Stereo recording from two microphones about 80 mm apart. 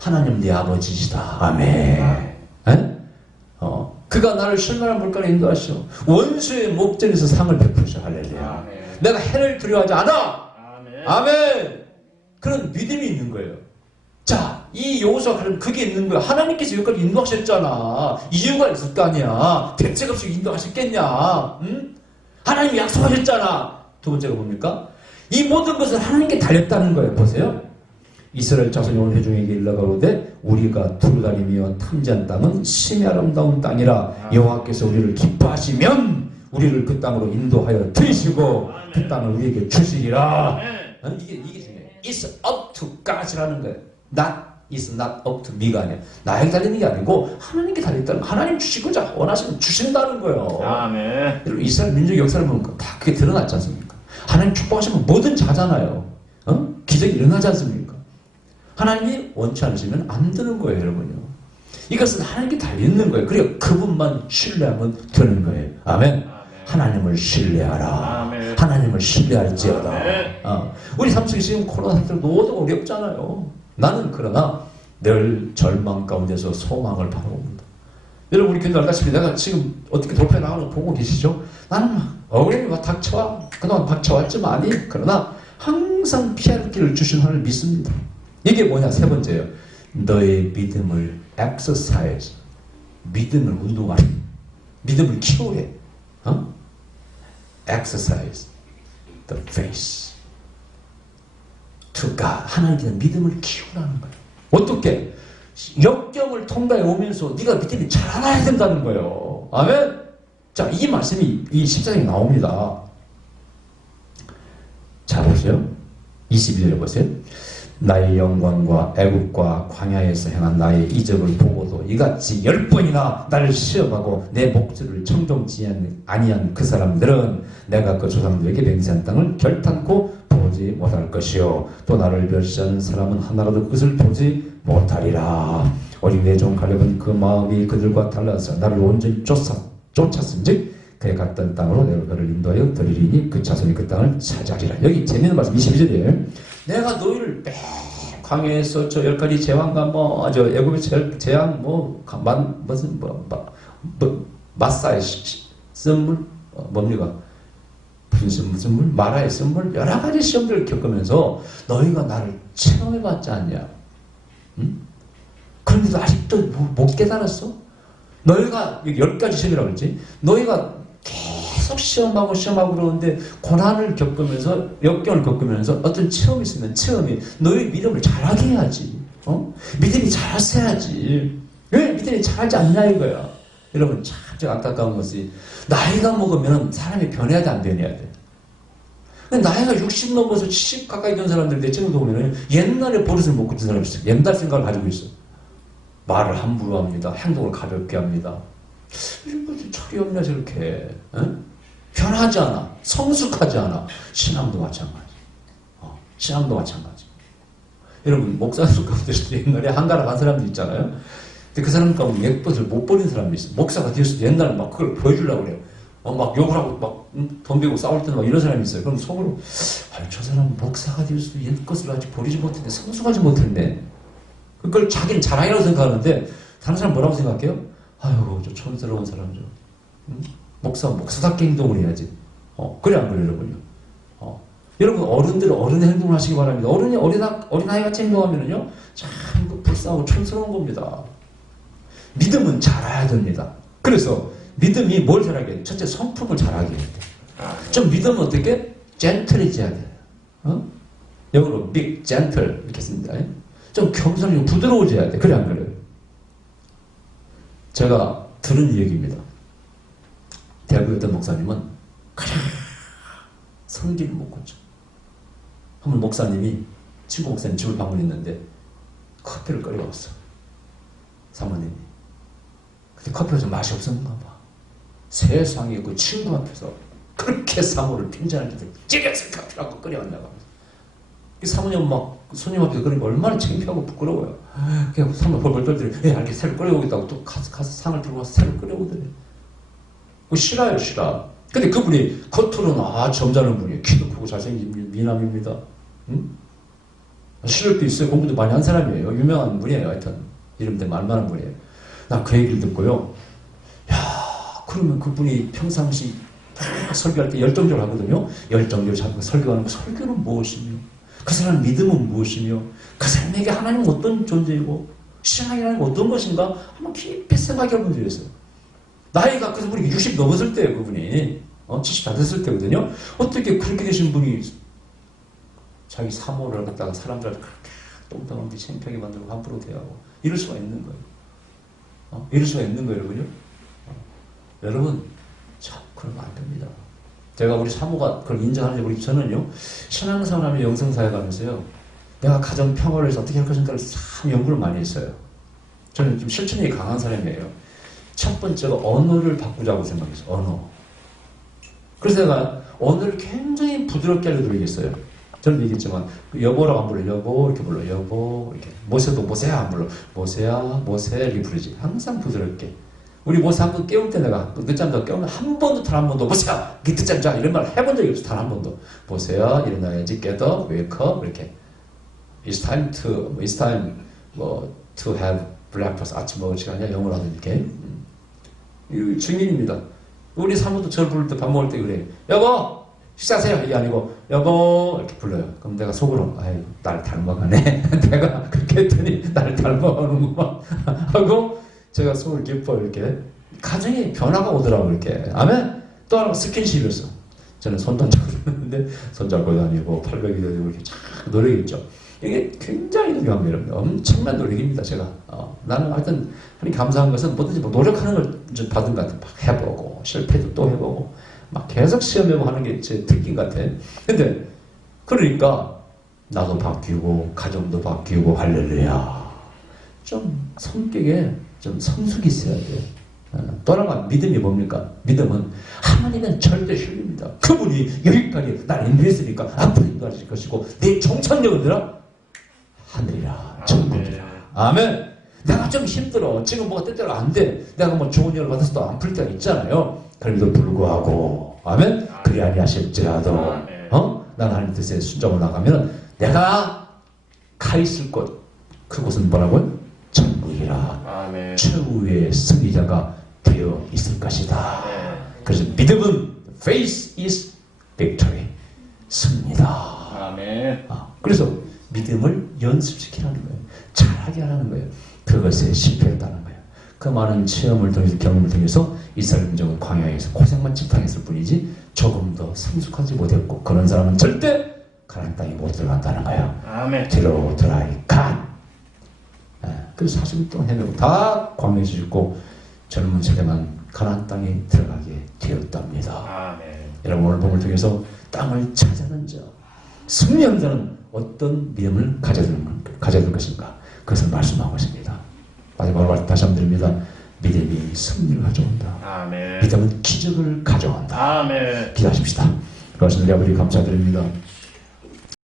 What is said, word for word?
하나님 내 아버지시다. 아멘. 에? 어, 그가 나를 신랄한 물가로 인도하시오. 원수의 목전에서 상을 베푸셔. 할렐루야. 아멘. 내가 해를 두려워하지 않아. 아멘. 아멘. 그런 믿음이 있는 거예요. 자, 이 여호수아 그럼 그게 있는 거야. 하나님께서 여기까지 인도하셨잖아. 이유가 있을 거 아니야. 대책 없이 인도하셨겠냐. 응? 하나님이 약속하셨잖아. 두 번째가 뭡니까? 이 모든 것을 하나님께 달렸다는 거예요. 보세요. 이스라엘 자손이 온 회중에게 일러가로되 우리가 두루다니며 탐지한 땅은 심히 아름다운 땅이라 여호와께서 우리를 기뻐하시면 우리를 그 땅으로 인도하여 들이시고 그 땅을 우리에게 주시리라. 이게, 이게 중요해요. It's up to God이라는 거예요. Not, it's not up to me가 아니에요. 나에게 달리는 게 아니고 하나님께 달렸다는 거예요. 하나님 주시고자 원하시면 주신다는 거예요. 아멘. 여러분 이스라엘 민족 역사를 보니까 다 그게 드러났지 않습니까? 하나님 축복하시면 뭐든지 하잖아요. 어? 기적이 일어나지 않습니까? 하나님이 원치 않으시면 안 되는 거예요, 여러분요. 이것은 하나님께 달려있는 거예요. 그리고 그분만 신뢰하면 되는 거예요. 아멘. 아멘. 하나님을 신뢰하라. 아멘. 하나님을 신뢰할지어다. 어. 우리 삶 속에 지금 코로나 상태로 너무 어렵잖아요. 나는 그러나 늘 절망 가운데서 소망을 바라봅니다. 여러분 우리 교인들 알다시피 내가 지금 어떻게 돌파해 나가는 거 보고 계시죠? 나는 어려움이 막 닥쳐와. 그동안 닥쳐왔지만이 그러나 항상 피할 길을 주신 하나님을 믿습니다. 이게 뭐냐? 세 번째예요. 너의 믿음을 exercise. 믿음을 운동하라. 믿음을 키워해. 어? exercise the faith to God. 하나님께 믿음을 키우라는 거예요. 어떻게? 역경을 통과해 오면서 네가 믿음이 자라나야 된다는 거예요. 아멘? 자, 이 말씀이 이 십사장에 나옵니다. 자, 보세요. 이십이 절에 보세요. 나의 영광과 애국과 광야에서 행한 나의 이적을 보고도 이같이 열 번이나 나를 시험하고 내 목줄을 청종치 아니한 그 사람들은 내가 그 조상들에게 맹세한 땅을 결탄코 보지 못할 것이요 또 나를 멸시하는 사람은 하나라도 그것을 보지 못하리라. 오직 내 종 갈렙은 그 마음이 그들과 달라서 나를 온전히 쫓아, 쫓았은즉 그의 갔던 땅으로 내가 그를 인도하여 드리리니 그 자손이 그 땅을 차지하리라. 여기 재미있는 말씀 이십이 절이에요. 내가 너희를 매 광야에서 저 열 가지 재앙과 뭐 저 애굽의 재앙 뭐 만 무슨 뭐, 뭐, 뭐 마사의 쓴물 어, 뭡니까? 무슨 무슨 물 마라의 쓴물 여러 가지 시험들을 겪으면서 너희가 나를 체험해봤지 않냐? 응? 그런데도 아직도 뭐, 못 깨달았어? 너희가 열 가지 시험이라고 그랬지? 너희가 계속 시험하고 시험하고 그러는데 고난을 겪으면서 역경을 겪으면서 어떤 체험이 있으면 체험이 너희 믿음을 자라게 해야지. 어? 믿음이 자랐어야지. 왜 믿음이 자라지 않냐 이거야. 여러분 참 안타까운 것이 나이가 먹으면 사람이 변해야 돼 안 변해야 돼? 나이가 육십 넘어서 칠십 가까이 된 사람들 내 친구도 보면 옛날에 버릇을 못 고친 사람이 있어. 옛날 생각을 가지고 있어. 말을 함부로 합니다. 행동을 가볍게 합니다. 이런 것도 철이 없냐 저렇게. 에? 변하지 않아. 성숙하지 않아. 신앙도 마찬가지. 어, 신앙도 마찬가지. 여러분 목사님 가운데서도 옛날에 한가락 한 사람도 있잖아요. 근데 그 사람 가운데 예법을 못 버린 사람이 있어. 목사가 되었을 때 옛날에 막 그걸 보여주려고 그래요. 어, 막 욕을 하고 막 덤비고 싸울 때는 막 이런 사람이 있어요. 그럼 속으로 아니 저 사람은 목사가 되었을 때 옛 것을 아직 버리지 못했네. 성숙하지 못했네. 그걸 자기는 자랑이라고 생각하는데 다른 사람 뭐라고 생각해요? 아유 저 촌스러운 사람 저 응? 목사 목사답게 행동을 해야지. 어 그래 안 그래 여러분요? 어 여러분 어른들은 어른의 행동을 하시기 바랍니다. 어른이 어린아 어린아이 같이 행동하면은요 참 그 불쌍하고 촌스러운 겁니다. 믿음은 자라야 됩니다. 그래서 믿음이 뭘 자라게 해? 첫째 성품을 자라게 해야 돼. 좀 믿음은 어떻게? 젠틀해져야 돼요. 어? 영어로 big, gentle 이렇게 씁니다. 좀 겸손하고 부드러워져야 돼. 그래 안 그래요? 제가 들은 얘기입니다. 대학교 있던 목사님은 그래 성기를 못 꽂죠. 한번 목사님이 친구 목사님 집을 방문했는데 커피를 끓여왔어. 사모님이. 근데 커피가 좀 맛이 없었나 봐. 세상에 그 친구 앞에서 그렇게 사모를 핀잔하는데 찌개서 커피라고 끓여왔나봐. 사모님 막 손님 앞에서 그러니까 얼마나 창피하고 부끄러워요. 그냥 사모님 벌벌 떨더니 예 알겠어 새로 끓여오겠다고 또 가서, 가서 상을 들고 와서 새로 끓여오더래. 그 싫어요 싫어. 근데 그분이 겉으로는 아 점잖은 분이에요. 키도 크고 잘생긴 미남입니다. 응? 실력도 있어요. 공부도 많이 한 사람이에요. 유명한 분이에요. 하여튼 이름도 말만한 분이에요. 나 그 얘기를 듣고요. 야 그러면 그분이 평상시 설교할 때 열정적으로 하거든요. 열정적으로 자꾸 설교하는 거 설교는 무엇이며 그 사람의 믿음은 무엇이며 그 사람에게 하나님은 어떤 존재이고 신앙이라는 건 어떤 것인가 한번 깊이 생각해 본 적이 있어요. 나이가 그 분이 육십 넘었을 때예요. 그분이 어, 칠십 다 됐을 때거든요. 어떻게 그렇게 되신 분이 자기 사모를 갖다가 사람들한테 그렇게 똥땅한데 창피하게 만들고 함부로 대하고 이럴 수가 있는 거예요. 어? 이럴 수가 있는 거예요, 여러분요. 어. 여러분 참 그러면 안 됩니다. 제가 우리 사모가 그걸 인정하는지 우리 저는요 신앙생활하며 영성사회 가면서요 내가 가정 평화를 위해서 어떻게 할 것인가를 참 연구를 많이 했어요. 저는 좀 실천력이 강한 사람이에요. 첫 번째가 언어를 바꾸자고 생각했어요. 언어. 그래서 내가 언어를 굉장히 부드럽게 알려드리겠어요. 저는 얘기했지만 여보라고 안 불러. 여보 이렇게 불러. 여보 이렇게. 모세도 모세야 안 불러. 모세야 모세 이렇게 부르지. 항상 부드럽게. 우리 모세 한 번 깨울 때 내가 늦잠 자 깨우면 한 번도 단 한 번도 모세야 이렇게 늦잠 자 이런 말 해본 적이 없어. 단 한 번도. 모세야 일어나야지 깨더 wake up 이렇게. It's time to it's time 뭐 to have breakfast 아침 먹을 시간이야 영어로 하는 이렇게. 이 증인입니다. 우리 사모도 저를 부를 때 밥 먹을 때 그래요. 여보 식사하세요 이게 아니고 여보 이렇게 불러요. 그럼 내가 속으로 아유 나를 닮아가네. 내가 그렇게 했더니 나를 닮아가는구만 하고 제가 속을 기뻐요. 이렇게 가정에 변화가 오더라고 이렇게. 아멘. 또 하나 스킨십이었어. 저는 손도 안 잡고 있는데 손 잡고 다니고 팔백이 되고 이렇게 쫙 노력했죠. 이게 굉장히 중요합니다. 엄청난 노력입니다. 제가 어, 나는 하여튼 감사한 것은 뭐든지 뭐 노력하는 걸 받은 것 같아. 막 해보고 실패도 또 해보고 막 계속 시험해보고 하는 게 제 특기인 것 같아. 근데 그러니까 나도 바뀌고 가정도 바뀌고 할렐루야. 좀 성격에 좀 성숙이 있어야 돼. 어, 또 하나가 믿음이 뭡니까? 믿음은 하나님은 절대 실립니다. 그분이 여기까지 나를 인도했으니까 앞으로 인도하실 것이고 내 종착역은 들어 하늘이라 천국이라. 아멘. 내가 좀 힘들어. 지금 뭐가 때때로 안 돼. 내가 뭐 좋은 일을 받아서도 안 풀 때가 있잖아요. 그럼에도 불구하고 아멘. 그리 아니하실지라도 어? 나는 하나님 뜻에 순종을 나가면 내가 가 있을 곳 그곳은 뭐라고요? 천국이라. 아멘. 최후의 승리자가 되어 있을 것이다. 아멘. 그래서 믿음은 faith is victory. 승리다. 아멘. 아, 그래서 믿음을 연습시키라는 거예요. 잘하게 하라는 거예요. 그것에 실패했다는 거예요. 그 많은 체험을 통해서 경험을 통해서 이스라엘 민족은 광야에서 고생만 직당했을 뿐이지 조금 더 성숙하지 못했고 그런 사람은 절대 가나안 땅에 못 들어간다는 거예요. 아멘. 뒤로 들어가니까. 그래서 사십 동안 해내고 다 광야에서 죽고 젊은 세대만 가나안 땅에 들어가게 되었답니다. 아멘. 여러분 오늘 본문을 통해서 땅을 찾아는 자, 승리한 자는 어떤 믿음을 가져야 될 것인가? 그것을 말씀하고 있습니다. 마지막으로 다시 한번 드립니다. 믿음이 승리를 가져온다. 아멘. 믿음은 기적을 가져온다. 아멘. 기도하십시다. 그것을 우리 아버지 감사드립니다.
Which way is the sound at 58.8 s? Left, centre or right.
Centre.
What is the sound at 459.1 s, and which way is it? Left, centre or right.
Music, centre.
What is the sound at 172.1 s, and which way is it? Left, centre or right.
A man's voice, centre.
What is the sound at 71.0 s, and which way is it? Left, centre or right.
Speech, centre.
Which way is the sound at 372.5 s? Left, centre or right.
Centre.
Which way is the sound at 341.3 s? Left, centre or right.
Centre.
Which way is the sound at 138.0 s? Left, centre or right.
Centre.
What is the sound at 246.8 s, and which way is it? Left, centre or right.
Dog, right.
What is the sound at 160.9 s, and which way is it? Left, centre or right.
A man's voice, centre.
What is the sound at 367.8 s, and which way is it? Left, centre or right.
Speech, centre.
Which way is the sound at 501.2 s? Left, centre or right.
Right.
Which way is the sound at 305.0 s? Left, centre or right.
Centre.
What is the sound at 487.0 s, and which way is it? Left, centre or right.
Speech, centre.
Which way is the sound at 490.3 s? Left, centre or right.
Centre.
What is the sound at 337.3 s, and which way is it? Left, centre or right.
A man's voice, centre.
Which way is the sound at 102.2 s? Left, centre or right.
Centre.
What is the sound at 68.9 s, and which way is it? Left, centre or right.
Speech, centre.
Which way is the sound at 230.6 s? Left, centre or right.
Centre.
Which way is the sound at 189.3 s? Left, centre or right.
Centre.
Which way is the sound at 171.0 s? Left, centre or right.
Centre.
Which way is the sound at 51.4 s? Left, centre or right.
Centre.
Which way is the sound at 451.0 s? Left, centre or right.
Centre.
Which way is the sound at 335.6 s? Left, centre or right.
Centre.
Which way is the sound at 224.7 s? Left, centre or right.
Centre.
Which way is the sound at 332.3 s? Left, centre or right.
Centre.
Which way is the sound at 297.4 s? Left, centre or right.
Centre.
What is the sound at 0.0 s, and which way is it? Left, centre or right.
Speech, centre.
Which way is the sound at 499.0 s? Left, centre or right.
Right.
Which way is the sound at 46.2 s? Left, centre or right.
Centre.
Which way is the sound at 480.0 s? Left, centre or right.
Centre.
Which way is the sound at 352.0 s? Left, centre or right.
Centre.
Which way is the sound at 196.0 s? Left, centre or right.
Centre.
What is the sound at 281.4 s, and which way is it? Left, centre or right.
Speech, centre.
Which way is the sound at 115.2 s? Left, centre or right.
Centre.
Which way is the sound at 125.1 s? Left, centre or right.
Centre.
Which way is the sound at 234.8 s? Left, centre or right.
Centre.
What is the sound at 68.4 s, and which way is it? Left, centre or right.
A man's voice, centre.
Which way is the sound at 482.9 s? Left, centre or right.
Centre.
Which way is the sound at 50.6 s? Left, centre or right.
Right.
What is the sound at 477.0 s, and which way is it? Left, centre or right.
Speech, centre.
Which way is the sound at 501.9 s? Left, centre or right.
Centre.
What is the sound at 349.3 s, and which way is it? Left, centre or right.
Speech, centre.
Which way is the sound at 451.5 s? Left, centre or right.
Centre.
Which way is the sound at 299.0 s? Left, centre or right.
Centre.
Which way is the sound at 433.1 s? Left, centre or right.
Centre.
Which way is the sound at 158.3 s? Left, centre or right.
Centre.